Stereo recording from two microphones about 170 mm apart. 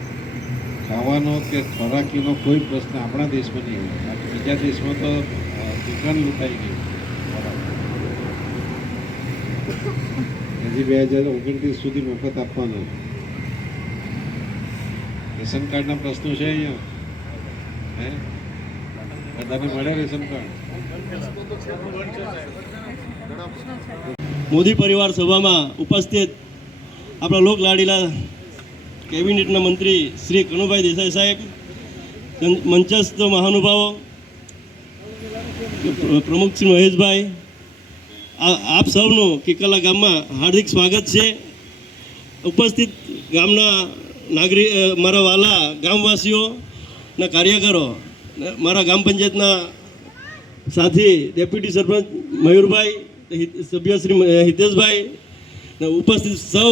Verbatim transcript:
ખાવાનો કે ખોરાકીનો કોઈ પ્રશ્ન આપણા દેશમાં નહીં હોય. બીજા દેશમાં તો દુકાન લૂંટાઈ ગઈ. હજી બે હજાર ઓગણત્રીસ સુધી મફત આપવાનો. રેશન કાર્ડના પ્રશ્નો છે અહીંયા. હે બધાને મળે રેશન કાર્ડ? મોદી પરિવાર સભામાં ઉપસ્થિત આપણા લોકલાડીલા કેબિનેટના મંત્રી શ્રી કનુભાઈ દેસાઈ સાહેબ, મંચસ્થ મહાનુભાવો, પ્રમુખ શ્રી મહેશભાઈ, આપ સૌનું કિકલા ગામમાં હાર્દિક સ્વાગત છે. ઉપસ્થિત ગામના નાગરિક, મારા વાલા ગામવાસીઓના કાર્યકરો, મારા ગ્રામ પંચાયતના સાથી ડેપ્યુટી સરપંચ મયુરભાઈ, સભ્ય શ્રી હિતેશભાઈ, ઉપસ્થિત સૌ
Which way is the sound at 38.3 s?
45° left (ahead or behind).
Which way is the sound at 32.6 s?
40° left (ahead or behind).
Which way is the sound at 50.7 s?
20° left (ahead or behind).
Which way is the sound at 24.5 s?
30° left (ahead or behind).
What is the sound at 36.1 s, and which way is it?
A man's voice, 40° left (ahead or behind).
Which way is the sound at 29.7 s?
40° left (ahead or behind).